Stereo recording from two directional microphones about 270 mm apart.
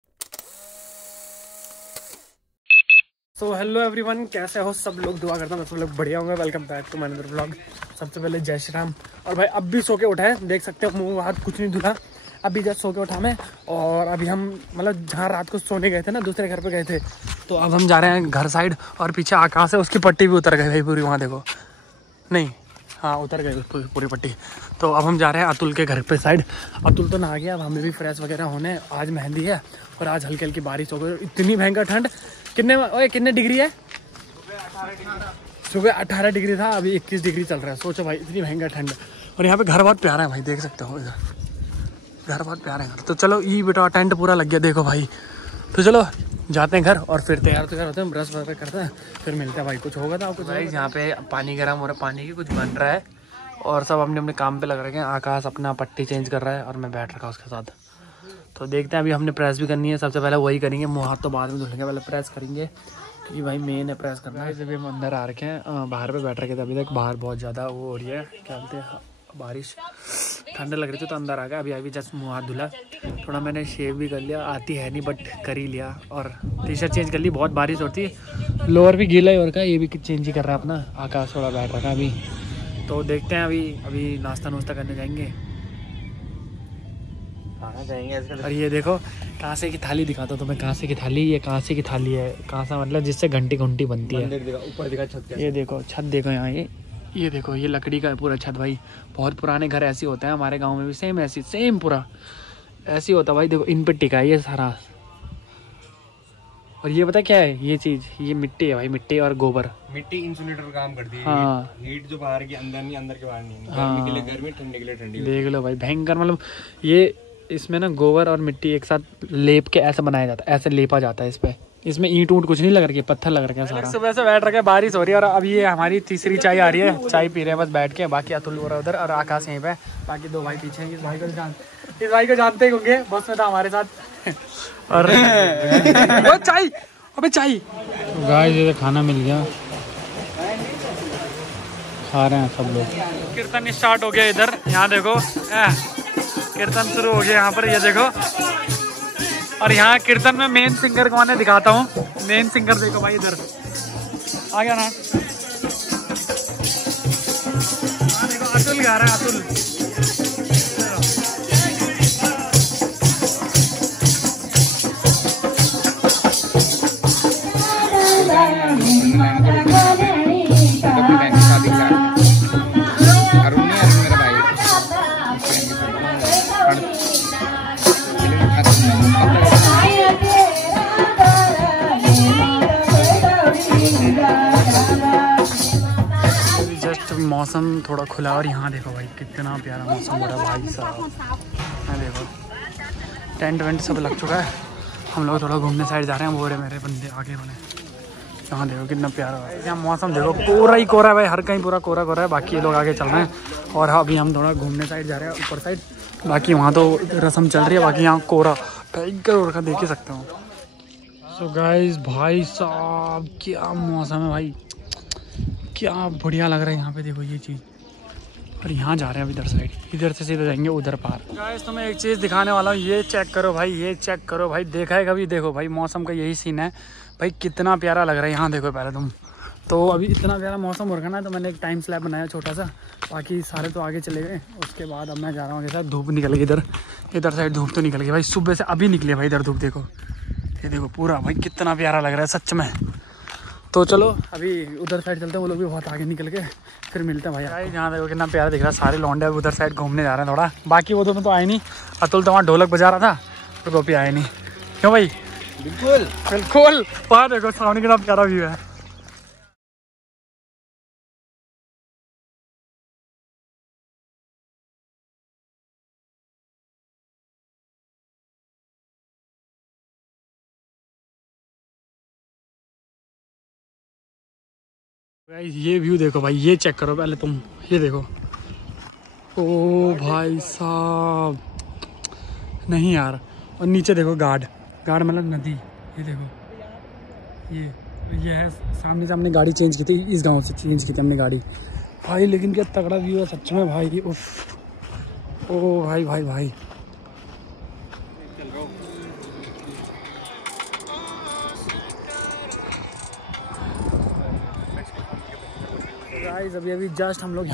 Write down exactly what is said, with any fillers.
So hello everyone, कैसे हो सब लोग? दुआ करता हूँ मैं सब लोग बढ़िया होंगे। Welcome back to my another vlog. सबसे पहले जय श्री राम। और भाई अब भी सो के उठा है, देख सकते हो मुँह हाथ कुछ नहीं धुला, अभी जस्ट सो के उठा मैं। और अभी हम मतलब जहाँ रात को सोने गए थे ना, दूसरे घर पे गए थे, तो अब हम जा रहे हैं घर साइड। और पीछे आकाश है, उसकी पट्टी भी उतर गई भाई पूरी, वहाँ देखो। नहीं हाँ उतर गई पूरी, पूरी पट्टी। तो अब हम जा रहे हैं अतुल के घर पे साइड। अतुल तो नहा गया, अब हमें भी फ्रेश वगैरह होने। आज मेहंदी है और आज हल्की हल्की बारिश हो गई, इतनी भयंकर ठंड। कितने ओए कितने डिग्री है? सुबह अठारह डिग्री था, अभी इक्कीस डिग्री चल रहा है। सोचो भाई, इतनी भयंकर ठंड। और यहाँ पे घर बहुत प्यारा है भाई, देख सकते हो इधर घर बहुत प्यारा है। तो चलो ये बेटा टेंट पूरा लग गया देखो भाई। तो चलो जाते हैं घर और फिर तैयार तैयार होते हैं, ब्रश वगैरह करते हैं, फिर मिलते हैं भाई। कुछ होगा था कुछ भाई। यहाँ पे पानी गर्म हो रहा है, पानी की कुछ बन रहा है और सब अपने अपने काम पे लग रखे हैं। आकाश अपना पट्टी चेंज कर रहा है और मैं बैठ रखा उसके साथ। तो देखते हैं, अभी हमने प्रेस भी करनी है। सबसे पहले वही करेंगे, मुँह हाथ तो बाद में धुलेंगे, पहले प्रेस करेंगे क्योंकि भाई मेन है प्रेस करना है। जब हम अंदर आ रखे हैं, बाहर पे बैठ रखे थे अभी तक। बाहर बहुत ज़्यादा वो हो रही है, क्या बोलते हैं, बारिश, ठंड लग रही थी तो अंदर आ गया। अभी अभी जस्ट मुँह हाथ धुला, थोड़ा मैंने शेव भी कर लिया। आती है नहीं बट कर ही लिया। और टी शर्ट चेंज कर ली, बहुत बारिश होती है। लोअर भी गीला ही और का, ये भी चेंज ही कर रहा है अपना। आकाश थोड़ा बैठ रखा अभी। तो देखते हैं, अभी अभी नाश्ता नुश्ता करने जाएंगे, खाना जाएंगे। और ये देखो कांसे की थाली दिखाता हूँ तुम्हें। कांसे की थाली, ये कांसे की थाली है। कांसा मतलब जिससे घंटी घंटी बनती है। ऊपर दिखा छत, ये देखो छत देखो यहाँ, ये ये देखो ये लकड़ी का पूरा छत भाई। बहुत पुराने घर ऐसे होते हैं, हमारे गांव में भी सेम ऐसी सेम पूरा ऐसे होता भाई। देखो इन पे टिका है ये सारा। और ये पता क्या है ये चीज? ये मिट्टी है भाई, मिट्टी और गोबर। मिट्टी इंसुलेटर काम करती है। हाँ, हीट जो बाहर की अंदर नहीं, अंदर के बाहर नहीं। हाँ, गर्मी के लिए गर्मी, ठंडी के लिए ठंडी। देख लो भाई भयंकर, मतलब ये इसमें ना गोबर और मिट्टी एक साथ लेप के ऐसे बनाया जाता है, ऐसे लेपा जाता है इस पे। इसमें ईंट ऊंट कुछ नहीं लग रही है, पत्थर लग रखे हैं सारा। सुबह से बैठ रखे हैं, बारिश हो रही है। और अब ये हमारी तीसरी चाय आ रही है, चाय पी रहे हैं बस बैठ के। बाकी अतुल हो रहा है उधर और आकाश यहीं पे, बाकी दो भाई पीछे हैं। इस भाई को जान इस भाई को जानते ही होंगे, बस में था हमारे साथ। और चाय, अबे चाय गाइस, ये खाना मिल गया, खा रहे हैं सब लोग। कीर्तन स्टार्ट हो गया इधर, यहाँ देखो कीर्तन शुरू हो गया यहाँ पर, ये देखो। और यहाँ कीर्तन में मेन सिंगर कौन है दिखाता हूँ। मेन सिंगर देखो भाई इधर, आ गया ना देखो अतुल गा रहा है अतुल मौसम थोड़ा खुला और यहाँ देखो भाई कितना प्यारा मौसम हो रहा है भाई साहब। मैं देखो टेंट वेंट सब लग चुका है, हम लोग थोड़ा घूमने साइड जा रहे हैं। वो रहे मेरे बंदे आगे बने, यहाँ देखो कितना प्यारा है। यहाँ मौसम देखो कोरा ही कोरा है भाई, हर कहीं पूरा कोरा कोरा है। बाकी ये लोग आगे चल रहे हैं और अभी हम थोड़ा घूमने साइड जा रहे हैं ऊपर साइड। बाकी वहाँ तो रस्म चल रही है, बाकी यहाँ कोरा टाइगर और का देख ही सकते हो। सो गाइस भाई साहब क्या मौसम है भाई, क्या बढ़िया लग रहा है यहाँ पे। देखो ये चीज़, और यहाँ जा रहे हैं अभी इधर साइड, इधर से सीधे जाएंगे उधर पार। गाइस तो मैं एक चीज़ दिखाने वाला हूँ, ये चेक करो भाई, ये चेक करो भाई। देखा है कभी? देखो भाई मौसम का यही सीन है भाई, कितना प्यारा लग रहा है। यहाँ देखो पहले तुम, तो अभी इतना प्यारा मौसम हो रखा ना, तो मैंने एक टाइम स्लैब बनाया छोटा सा। बाकी सारे तो आगे चले गए, उसके बाद अब मैं जा रहा हूँ आगे साइड। धूप निकल गई इधर, इधर साइड धूप तो निकल गई भाई, सुबह से अभी निकले भाई इधर धूप। देखो ये देखो पूरा भाई कितना प्यारा लग रहा है सच में। तो चलो अभी उधर साइड चलते हैं, वो लोग भी बहुत आगे निकल के, फिर मिलते हैं भाई। भाई यहाँ देखो कितना प्यारा दिख रहा है, सारे लौंडे उधर साइड घूमने जा रहे हैं थोड़ा। बाकी वो दोनों तो आए नहीं, अतुल तो वहाँ ढोलक बजा रहा था, तो गोपी आए नहीं। क्यों भाई? बिल्कुल बिल्कुल। वहाँ देखो सामने कितना प्यारा व्यू है। ये व्यू देखो भाई, ये चेक करो पहले तुम, ये देखो। ओ भाई साहब नहीं यार। और नीचे देखो गार्ड, गार्ड मतलब नदी। ये देखो ये ये है सामने से हमने गाड़ी चेंज की थी, इस गांव से चेंज की थी हमने गाड़ी भाई। लेकिन क्या तगड़ा व्यू है सच में भाई, उफ। ओ भाई भाई भाई गाइस अभी अभी जस्ट हम लोग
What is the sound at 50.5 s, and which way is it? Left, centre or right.
Speech, centre.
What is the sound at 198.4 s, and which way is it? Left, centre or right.
Speech, centre.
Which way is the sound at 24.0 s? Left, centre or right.
Centre.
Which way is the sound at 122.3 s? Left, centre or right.
Right.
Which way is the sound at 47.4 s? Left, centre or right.
Left.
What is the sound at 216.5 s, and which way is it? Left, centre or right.
Speech, centre.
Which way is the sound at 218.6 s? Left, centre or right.
Centre.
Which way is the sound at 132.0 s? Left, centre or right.
Centre.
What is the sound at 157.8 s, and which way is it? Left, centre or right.
Music, centre.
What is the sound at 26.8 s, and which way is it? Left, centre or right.
Speech, left.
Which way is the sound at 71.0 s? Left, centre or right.
Centre.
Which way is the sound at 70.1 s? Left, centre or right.
Centre.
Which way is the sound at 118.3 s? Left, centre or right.
Centre.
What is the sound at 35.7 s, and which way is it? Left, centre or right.
Speech, centre.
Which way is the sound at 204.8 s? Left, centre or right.
Centre.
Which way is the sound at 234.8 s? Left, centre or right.
Left.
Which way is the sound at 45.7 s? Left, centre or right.
Centre.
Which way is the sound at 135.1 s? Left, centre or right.
Centre.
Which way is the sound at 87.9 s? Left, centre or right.
Centre.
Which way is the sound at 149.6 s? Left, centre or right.
Centre.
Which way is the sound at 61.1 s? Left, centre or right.
Left.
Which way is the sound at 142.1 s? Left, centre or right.
Centre.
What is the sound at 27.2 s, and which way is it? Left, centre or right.
Speech, centre.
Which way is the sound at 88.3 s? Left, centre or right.
Centre.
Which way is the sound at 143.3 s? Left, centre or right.
Centre.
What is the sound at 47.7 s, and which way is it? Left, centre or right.
Speech, centre.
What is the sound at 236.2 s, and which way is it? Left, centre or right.
Speech, centre.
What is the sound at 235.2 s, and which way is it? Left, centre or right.
Speech, centre.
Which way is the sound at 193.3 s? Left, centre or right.
Centre.